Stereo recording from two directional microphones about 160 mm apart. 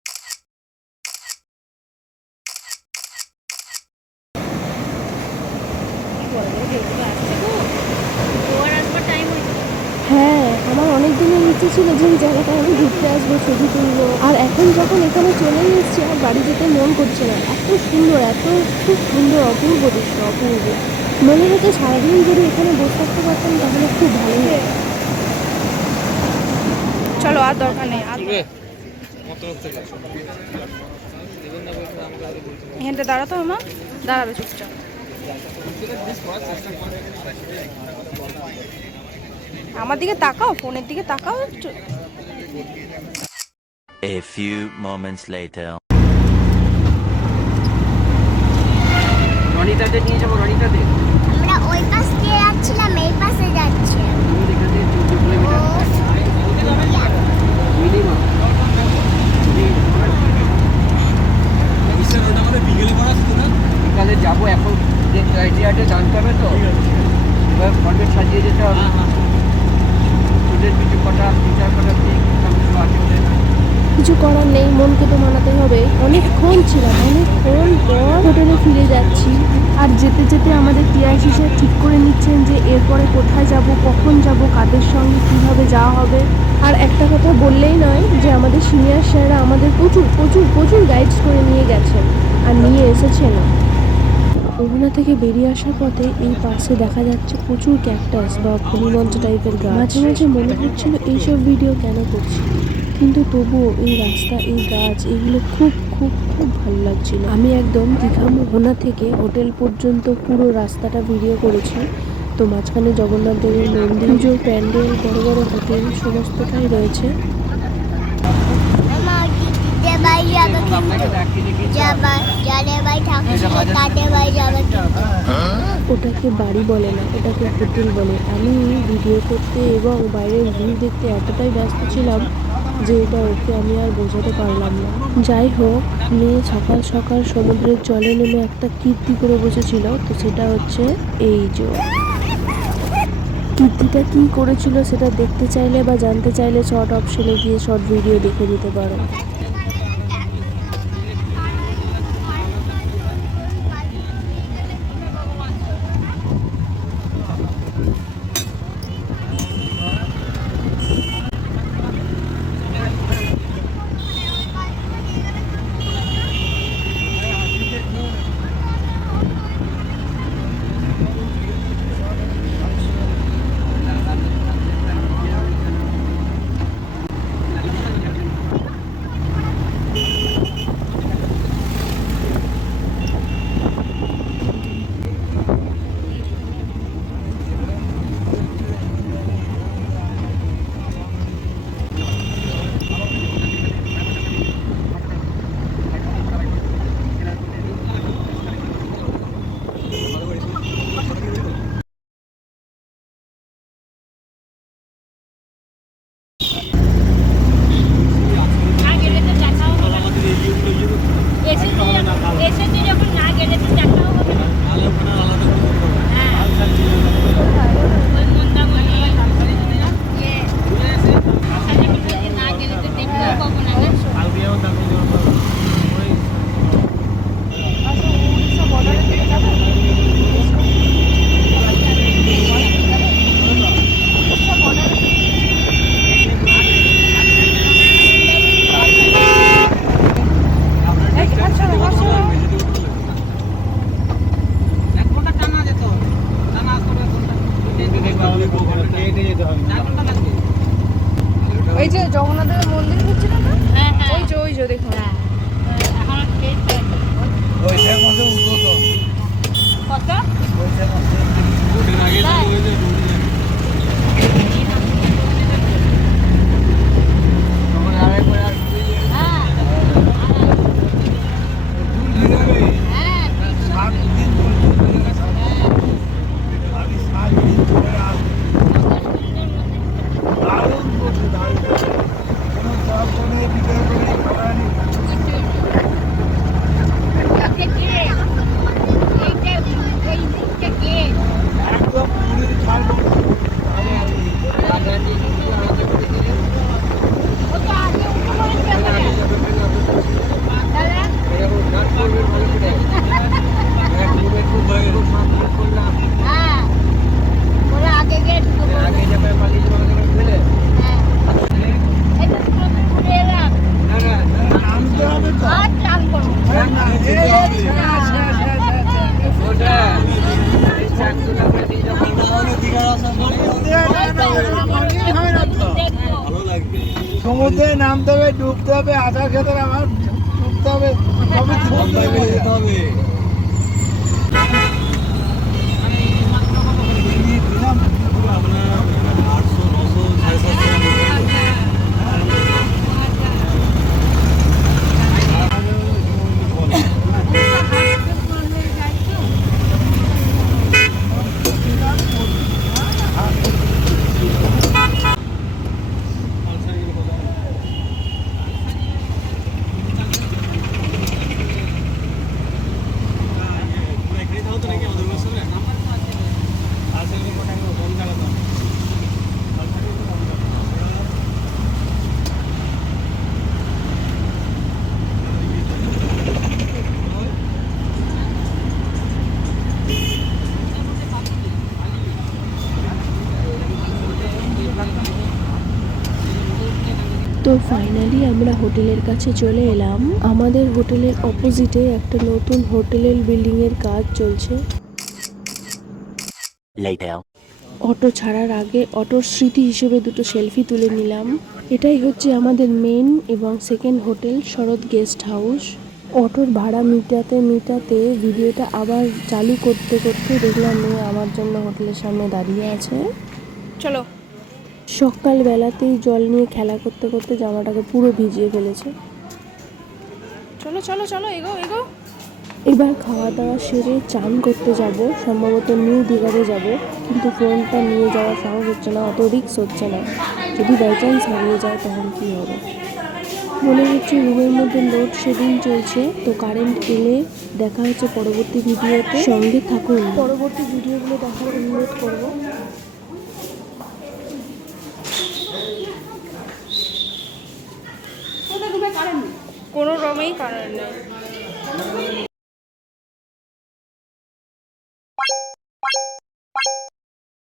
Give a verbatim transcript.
হ্যাঁ, আমার অনেক দিনের ইচ্ছে ছিল যে এই জায়গাটায় আমি ঘুরতে আসবো, ছবি তুলবো। আর এখন যখন এখানে চলে এসেছি আর বাড়ি যেতে মন করছে না। এত সুন্দর, এত খুব সুন্দর, অপূর্ব দৃশ্য, অপূর্ব। মনে হতো সারাদিন যদি এখানে বসে থাকতে পারতাম তাহলে খুব ভালো হয়। চলো, আর দরকার নেই। এখানটা দাঁড়াতো আমার, দাঁড়াবে চুপচাপ। আমার দিকে তাকাও, ফোনের দিকে তাকাও একটু। A few moments later. রনিতাতে নিয়ে যাবো, রনিতাতে। আমরা ওই পাশ দিয়ে যাচ্ছিলাম, এই পাশে যাচ্ছিলাম। এখান থেকে চৌদ্দ কিলোমিটার মিনিমাম। বিকেলে করা আছে না? বিকালে যাবো, এখন আইডিয়াটা জানতে হবে তো। এবার ফটো সাজিয়ে যেতে হবে। কিছু করার নেই, মনকে তো মানাতে হবে। অনেকক্ষণ ছিলাম, অনেকক্ষণ পর হোটেলে ফিরে যাচ্ছি। আর যেতে যেতে আমাদের টিআইসি স্যার ঠিক করে নিচ্ছেন যে এরপরে কোথায় যাব, কখন যাব, কাদের সঙ্গে কীভাবে যাওয়া হবে। আর একটা কথা বললেই নয় যে আমাদের সিনিয়র স্যাররা আমাদের প্রচুর প্রচুর প্রচুর গাইডস করে নিয়ে গেছেন আর নিয়ে এসেছেন। ওখানে থেকে বেরিয়ে আসার পথে এই পাশে দেখা যাচ্ছে প্রচুর ক্যাকটাস বা ফুলমঞ্চ টাইপের গাছ। মাঝে মাঝে মনে হচ্ছিল এইসব ভিডিও কেন করছি, কিন্তু তবুও এই রাস্তা, এই গাছ, এগুলো খুব খুব খুব ভালো লাগছিল। আমি একদম দীঘা মোহনা থেকে হোটেল পর্যন্ত পুরো রাস্তাটা ভিডিও করেছি। তো মাঝখানে জগন্নাথ দেবের মন্দির, পুজোর প্যান্ডেল, বড় বড় হোটেল সমস্তটাই রয়েছে। ওটাকে বাড়ি বলে না, ওটাকে হোটেল বলে। আমি ভিডিও করতে এবং বাইরের ভিউ দেখতে এতটাই ব্যস্ত ছিলাম যে এটা ওকে আমি আর বোঝাতে পারলাম না। যাই হোক, মেয়ে সকাল সকাল সমুদ্রের জলে নেমে একটা কীর্তি করে বসেছিল। তো সেটা হচ্ছে এই যে কীর্তিটা কী করেছিল সেটা দেখতে চাইলে বা জানতে চাইলে শর্ট অপশনে গিয়ে শর্ট ভিডিও দেখে নিতে পারো। এক ঘন্টা টানা যেত টানা আসতে হবে চার ঘন্টা লাগবে। ওই যে জগন্নাথের মন্দির হচ্ছে না? হ্যাঁ হ্যাঁ ওই যে ওই যে দেখুন এখন ওইটার মধ্যে উঠতো কত ওইটার মধ্যে ওদিন আগে তো ওই যে তখন আরে পরে আর হ্যাঁ দূর যাবে হ্যাঁ সাত দিন পর্যন্ত আমি সাত দিন ধরে আসব দারুণ করতে দারুণ কোনো চাপ নেই বিকার করে করা নেই সমুদ্রে নামতে হবে, ডুবতে হবে, আধার ক্ষেত্রে আমার ডুবতে হবে, যেতে হবে। তো ফাইনালি আমরা হোটেলের কাছে চলে এলাম। আমাদের হোটেলের অপোজিটে একটা নতুন হোটেলের বিল্ডিং এর কাজ চলছে। অটো ছাড়ার আগে অটোর স্মৃতি হিসেবে দুটো সেলফি তুলে নিলাম। এটাই হচ্ছে আমাদের মেন এবং সেকেন্ড হোটেল শরৎ গেস্ট হাউস। অটোর ভাড়া মিটাতে মিটাতে ভিডিওটা আবার চালু করতে করতে দেখলাম মেয়ে আমার জন্য হোটেলের সামনে দাঁড়িয়ে আছে। চলো। সকালবেলাতেই জল নিয়ে খেলা করতে করতে জামাটাকে পুরো ভিজিয়ে ফেলেছে। চলো চলো চলো এগো এগো। এবার খাওয়া দাওয়া সেরে চান করতে যাব, সম্ভবত নিউ দীঘাতে যাব, কিন্তু ফোনটা নিয়ে যাওয়ার সাহস হচ্ছে না, অত রিস্ক হচ্ছে না। যদি বাই চান্স হারিয়ে যায় তখন কী হবে? মনে হচ্ছে রুমের মধ্যে লোডশেডিং চলছে, তো কারেন্ট এলে দেখা হচ্ছে পরবর্তী ভিডিওতে। সঙ্গে থাকুন, পরবর্তী ভিডিওগুলো দেখার অনুরোধ করবো। কোনো রকমেই কারেন্ট নেই।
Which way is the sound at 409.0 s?
65° left (ahead or behind).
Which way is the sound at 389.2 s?
35° right (ahead or behind).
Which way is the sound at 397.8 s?
40° right (ahead or behind).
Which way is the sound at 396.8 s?
Centre (ahead or behind).